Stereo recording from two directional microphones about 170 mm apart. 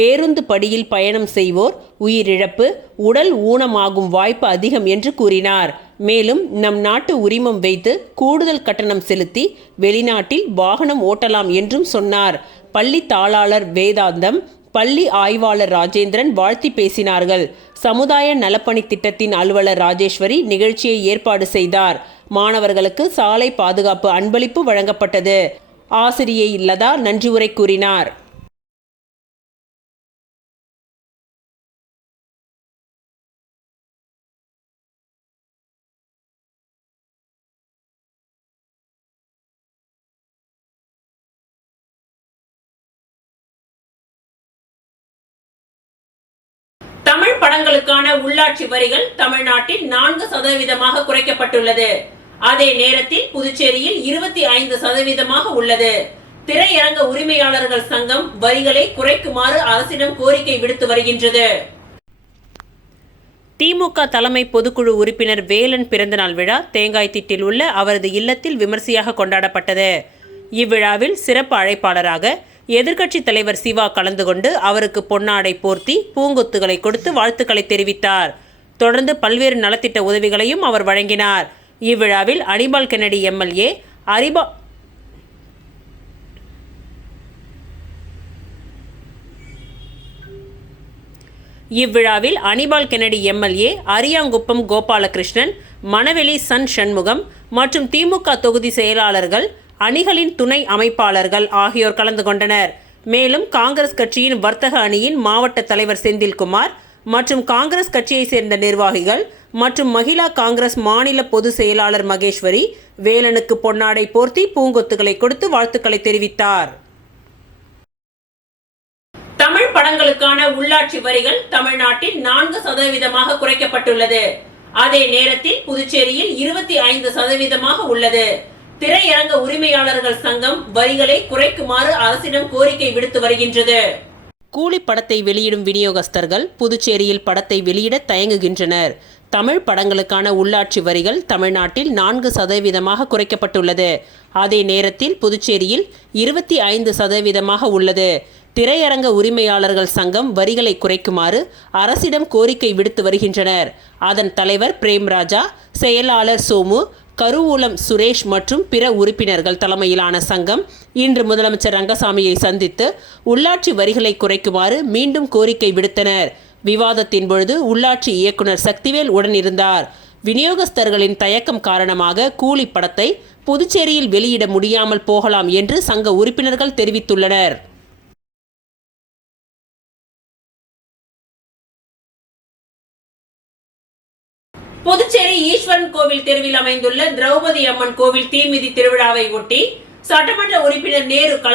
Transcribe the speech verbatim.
பேருந்து படியில் பயணம் செய்வோர் உயிரிழப்பு, உடல் ஊனமாகும் வாய்ப்பு அதிகம் என்று கூறினார். மேலும் நம் நாட்டு உரிமம் வைத்து கூடுதல் கட்டணம் செலுத்தி வெளிநாட்டில் வாகனம் ஓட்டலாம் என்றும் சொன்னார். பள்ளி தாளாளர் வேதாந்தம், பள்ளி ஆய்வாளர் ராஜேந்திரன் வாழ்த்தி பேசினார்கள். சமுதாய நலப்பணி திட்டத்தின் அலுவலர் ராஜேஸ்வரி நிகழ்ச்சியை ஏற்பாடு செய்தார். மாணவர்களுக்கு சாலை பாதுகாப்பு அன்பளிப்பு வழங்கப்பட்டது. ஆசிரியை லதா நன்றி உரை கூறினார். தமிழ் படங்களுக்கான உள்ளாட்சி வரிகள் தமிழ்நாட்டில் நான்கு சதவீதமாக குறைக்கப்பட்டுள்ளது. அதே நேரத்தில் புதுச்சேரியில் இருபத்தி ஐந்து சதவீதமாக உள்ளது. திரையரங்க உரிமையாளர்கள் சங்கம் வரிகளை குறைக்குமாறு அரசிடம் கோரிக்கை விடுத்து வருகின்றது. திமுக தலைமை பொதுக்குழு உறுப்பினர் வேலன் பிறந்தநாள் விழா தேங்காய்திட்டில் உள்ள அவரது இல்லத்தில் விமர்சையாக கொண்டாடப்பட்டது. இவ்விழாவில் சிறப்பு அழைப்பாளராக எதிர்க்கட்சித் தலைவர் சிவா கலந்து கொண்டு அவருக்கு பொன்னாடை போர்த்தி பூங்கொத்துகளை கொடுத்து வாழ்த்துக்களை தெரிவித்தார். தொடர்ந்து பல்வேறு நலத்திட்ட உதவிகளையும் அவர் வழங்கினார். இவ்விழாவில் அனிபால் கென்னடி எம்எல்ஏ, அரிபா இவ்விழாவில் Anibal Kennedy MLA, Ariyankuppam Gopalakrishnan, Manaveli Sun Shanmugam மற்றும் திமுக தொகுதி செயலாளர்கள், அணிகளின் துணை அமைப்பாளர்கள் ஆகியோர் கலந்து கொண்டனர். மேலும் காங்கிரஸ் கட்சியின் வர்த்தக அணியின் மாவட்ட தலைவர் செந்தில்குமார் மற்றும் காங்கிரஸ் கட்சியை சேர்ந்த நிர்வாகிகள் மற்றும் மகிழா காங்கிரஸ் மாநில பொதுச் செயலாளர் மகேஸ்வரி வேலனுக்கு பொன்னாடை போர்த்தி பூங்கொத்துகளை கொடுத்து வாழ்த்துக்களை தெரிவித்தார். தமிழ் படங்களுக்கான உள்ளாட்சி வரிகள் தமிழ்நாட்டில் நான்கு சதவீதமாக குறைக்கப்பட்டுள்ளது. அதே நேரத்தில் புதுச்சேரியில் இருபத்தி ஐந்து சதவீதமாக உள்ளது. திரையரங்க உரிமையாளர்கள் சங்கம் வரிகளை குறைக்குமாறு அரசிடம் கோரிக்கை விடுத்து வருகின்றது. கூலி படத்தை வெளியிடும் விநியோகஸ்தர்கள் புதுச்சேரியில் படத்தை வெளியிட தயங்குகின்றனர். தமிழ் படங்களுக்கான உள்ளாட்சி வரிகள் தமிழ்நாட்டில் நான்கு சதவீதமாக குறைக்கப்பட்டுள்ளது. அதே நேரத்தில் புதுச்சேரியில் இருபத்தி ஐந்து சதவீதமாக உள்ளது. திரையரங்க உரிமையாளர்கள் சங்கம் வரிகளை குறைக்குமாறு அரசிடம் கோரிக்கை விடுத்து வருகின்றனர். அதன் தலைவர் பிரேம்ராஜா, செயலாளர் சோமு, கருவூலம் சுரேஷ் மற்றும் பிற உறுப்பினர்கள் தலைமையிலான சங்கம் இன்று முதலமைச்சர் ரங்கசாமியை சந்தித்து உள்ளாட்சி வரிகளை குறைக்குமாறு மீண்டும் கோரிக்கை விடுத்தனர். விவாதத்தின் பொழுது உள்ளாட்சி இயக்குனர் சக்திவேல் உடன் இருந்தார். விநியோகஸ்தர்களின் தயக்கம் காரணமாக கூலி படத்தை புதுச்சேரியில் வெளியிட முடியாமல் போகலாம் என்று சங்க உறுப்பினர்கள் தெரிவித்துள்ளனர். புதுச்சேரி ஈஸ்வரன் கோவில் தெருவில் அமைந்துள்ள திரௌபதி அம்மன் கோவில் தீமிதி திருவிழாவை ஒட்டி சட்டமன்ற உறுப்பினர் நேரு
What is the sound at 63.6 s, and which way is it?
Speech, 5° right (ahead or behind).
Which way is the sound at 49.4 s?
10° left (ahead or behind).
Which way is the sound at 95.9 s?
10° right (ahead or behind).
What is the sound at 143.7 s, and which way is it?
Speech, 40° right (ahead or behind).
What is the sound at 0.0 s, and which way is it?
Speech, 40° right (ahead or behind).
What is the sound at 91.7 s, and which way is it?
Speech, 5° right (ahead or behind).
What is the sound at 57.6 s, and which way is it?
A woman's voice, 10° left (ahead or behind).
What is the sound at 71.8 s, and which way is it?
Speech, 5° right (ahead or behind).